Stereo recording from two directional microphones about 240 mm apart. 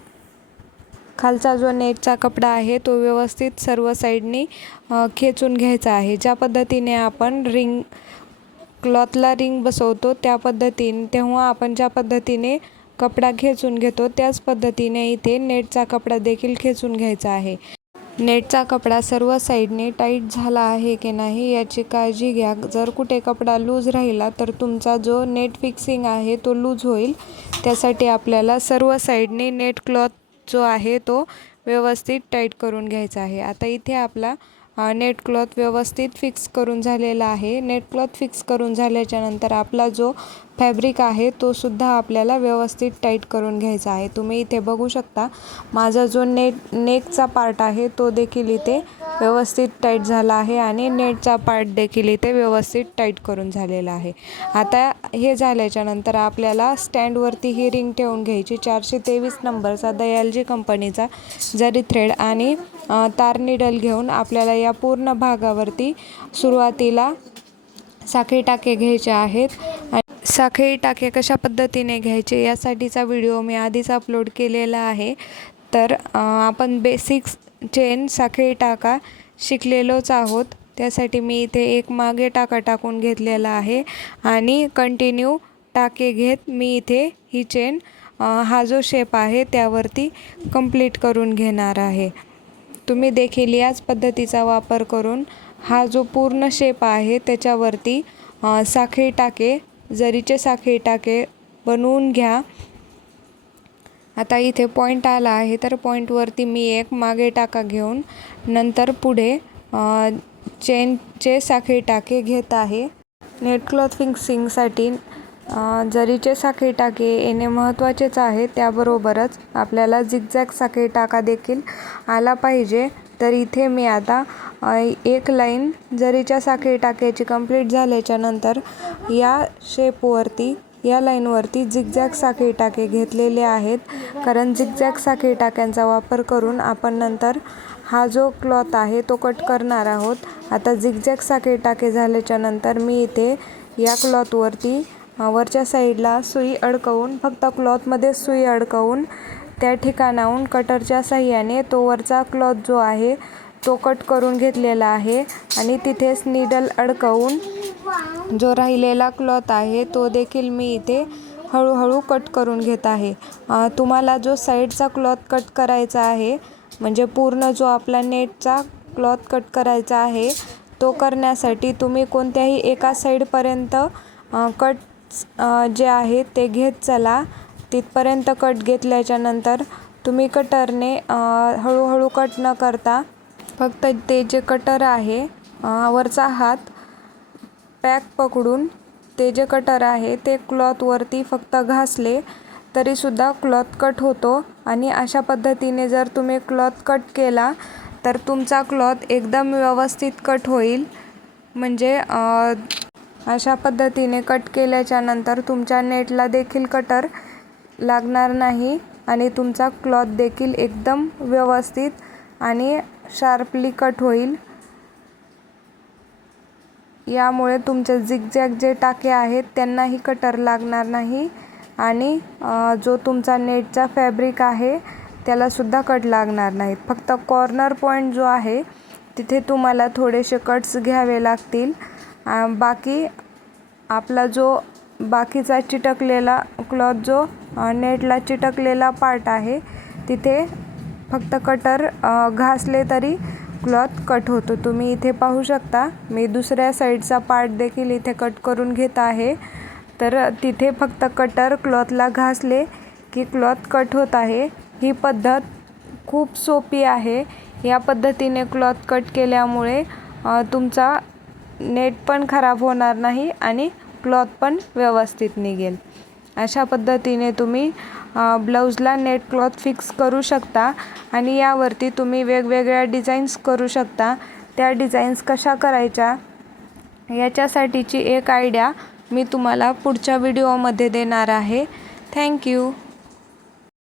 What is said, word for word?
खालचा जो नेटचा कपडा आहे तो व्यवस्थित सर्व साईडनी खेचून घ्यायचा आहे. ज्या पद्धतीने आपण रिंग क्लॉथला रिंग बसवतो त्या पद्धतीने, तेव्हा आपण ज्या पद्धतीने कपडा खेचून घेतो त्याच पद्धतीने इथे नेटचा कपडा देखील खेचून घ्यायचा आहे. नेटचा कपडा सर्व साईडने टाईट झाला आहे की नाही याची काळजी घ्या. जर कुठे कपडा लूज राहिला तर तुमचा जो नेट फिक्सिंग आहे तो लूज होईल. त्यासाठी आपल्याला सर्व साईडने नेट क्लॉथ जो आहे तो व्यवस्थित टाईट करून घ्यायचा आहे. आता इथे आपला नेट क्लॉथ व्यवस्थित फिक्स करून झालेला आहे. नेट क्लॉथ फिक्स करून झाल्याच्या नंतर आपला जो फॅब्रिक आहे तो सुद्धा आपल्याला व्यवस्थित टाईट करून घ्यायचा आहे. तुम्ही इथे बघू शकता माझा जो नेट नेकचा पार्ट आहे तो देखील इथे व्यवस्थित टाईट झाला आहे आणि नेटचा पार्ट देखील इथे व्यवस्थित टाईट करून झालेला आहे. आता हे झाल्याच्या नंतर आपल्याला स्टँडवरती ही रिंग ठेवून घ्यायची. चारशे तेवीस नंबरचा दयालजी कंपनीचा जरी थ्रेड आणि तार निडल घेऊन आपल्याला या पूर्ण भागावरती सुरुवातीला साखळी टाके घ्यायचे आहेत. साखळी टाके कशा पद्धतीने घ्यायचे यासाठीचा व्हिडिओ मी आधीच अपलोड केलेला आहे. तर आपण बेसिक चेन साखळी टाका शिकलेलोच आहोत. त्यासाठी मी इथे एक मागे टाका टाकून घेतलेला आहे आणि कंटिन्यू टाके घेत मी इथे ही चेन हा जो शेप आहे त्यावरती कंप्लीट करून घेणार आहे. तुम्ही देखील याच पद्धतीचा वापर करून हा जो पूर्ण शेप आहे त्याच्यावरती साखळी टाके जरीचे साखळी टाके बनवून घ्या. आता इथे पॉईंट आला आहे तर पॉईंटवरती मी एक मागे टाका घेऊन नंतर पुढे चेनचे साखळी टाके घेत आहे. नेट क्लॉथ फिक्सिंगसाठी जरीचे साखळी टाके येणे महत्त्वाचेच आहे. त्याबरोबरच आपल्याला झिगझॅग साखळी टाका देखील आला पाहिजे. तर इथे मी आता एक लाईन जरीच्या साखळी टाक्याची कंप्लीट झाल्याच्या नंतर या शेपवरती या लाईनवरती झिगझॅग साखळी टाके घेतलेले आहेत. कारण झिगझॅग साखळी टाक्यांचा वापर करून आपण नंतर हा जो क्लॉथ आहे तो कट करणार आहोत. आता झिगझॅग साखळी टाके झाल्याच्या नंतर मी इथे या क्लॉथवरती वरच्या साईडला सुई अडकवून फक्त क्लॉथमध्ये सुई अडकवून त्या ठिकाणाहून कटरच्या साह्याने तो वरचा क्लॉथ जो आहे तो कट करून घेतलेला आहे आणि तिथेच निडल अडकवून जो राहिलेला क्लॉथ आहे तो देखील मी इथे हळूहळू कट करून घेत आहे. तुम्हाला जो साईडचा क्लॉथ कट करायचा आहे म्हणजे पूर्ण जो आपला नेटचा क्लॉथ कट करायचा आहे तो करण्यासाठी तुम्ही कोणत्याही एका साईडपर्यंत कट जे आहे ते घेत चला. तिथपर्यंत कट घेतल्याच्या नंतर तुम्ही कटरने हळूहळू कट न करता फक्त ते जे कटर आहे वरचा हात पॅक पकडून ते जे कटर आहे ते क्लॉथवरती फक्त घासले तरीसुद्धा क्लॉथ कट होतो. आणि अशा पद्धतीने जर तुम्ही क्लॉथ कट केला तर तुमचा क्लॉथ एकदम व्यवस्थित कट होईल. म्हणजे अशा पद्धतीने कट केल्याच्या नंतर तुमच्या नेटला देखील कटर लागणार नाही आणि तुमचा क्लॉथ देखील एकदम व्यवस्थित आणि शार्पली कट होईल. यामुळे तुमचे झिगझॅग जे टाके आहेत त्यांनाही कटर लागणार नाही आणि जो तुमचा नेटचा फॅब्रिक आहे त्यालासुद्धा कट लागणार नाहीत. फक्त कॉर्नर पॉईंट जो आहे तिथे तुम्हाला थोडेसे कट्स घ्यावे लागतील. बाकी आपला जो बाकीचा चिटकलेला क्लॉथ जो नेटला चिटकलेला पार्ट आहे तिथे फक्त कटर घासले तरी क्लॉथ कट होतो. तुम्ही इथे पाहू शकता मी दुसऱ्या साईडचा पार्ट देखील इथे कट करून घेत आहे. तर तिथे फक्त कटर क्लॉथला घासले की क्लॉथ कट होत आहे. ही पद्धत खूप सोपी आहे. या पद्धतीने क्लॉथ कट केल्यामुळे तुमचा नेट पण खराब होणार नाही आणि क्लॉथ पण व्यवस्थित निघेल. अशा पद्धतीने तुम्ही ब्लाऊजला नेट क्लॉथ फिक्स करू शकता आणि यावरती तुम्ही वेगवेगळ्या डिझाईन्स करू शकता. त्या डिझाईन्स कशा करायच्या याच्यासाठीची एक आयडिया मी तुम्हाला पुढच्या व्हिडिओमध्ये देणार आहे. थँक्यू.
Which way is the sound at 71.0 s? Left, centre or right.
Left.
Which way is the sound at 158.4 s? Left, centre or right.
Left.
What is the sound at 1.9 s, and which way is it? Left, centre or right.
Speech, left.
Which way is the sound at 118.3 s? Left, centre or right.
Centre.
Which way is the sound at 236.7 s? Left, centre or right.
Centre.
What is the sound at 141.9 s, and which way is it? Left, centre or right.
A woman's voice, left.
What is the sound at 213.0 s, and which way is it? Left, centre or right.
A woman's voice, centre.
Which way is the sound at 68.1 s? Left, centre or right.
Left.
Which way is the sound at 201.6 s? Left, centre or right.
Centre.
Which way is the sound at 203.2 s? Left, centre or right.
Left.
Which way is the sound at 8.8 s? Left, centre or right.
Left.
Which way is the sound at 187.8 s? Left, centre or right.
Left.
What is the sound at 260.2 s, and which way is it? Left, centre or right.
Speech, centre.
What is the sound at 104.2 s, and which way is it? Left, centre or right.
Speech, left.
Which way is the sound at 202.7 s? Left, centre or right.
Centre.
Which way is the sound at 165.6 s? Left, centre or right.
Left.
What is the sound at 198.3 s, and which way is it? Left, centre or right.
Speech, centre.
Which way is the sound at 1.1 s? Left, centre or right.
Left.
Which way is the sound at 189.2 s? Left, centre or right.
Left.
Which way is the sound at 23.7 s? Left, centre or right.
Left.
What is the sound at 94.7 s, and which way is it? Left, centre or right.
Speech, left.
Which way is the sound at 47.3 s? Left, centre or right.
Left.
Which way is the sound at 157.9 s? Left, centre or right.
Centre.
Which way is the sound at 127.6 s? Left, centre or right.
Left.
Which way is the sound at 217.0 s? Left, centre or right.
Centre.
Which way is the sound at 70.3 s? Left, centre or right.
Left.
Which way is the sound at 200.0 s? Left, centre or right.
Centre.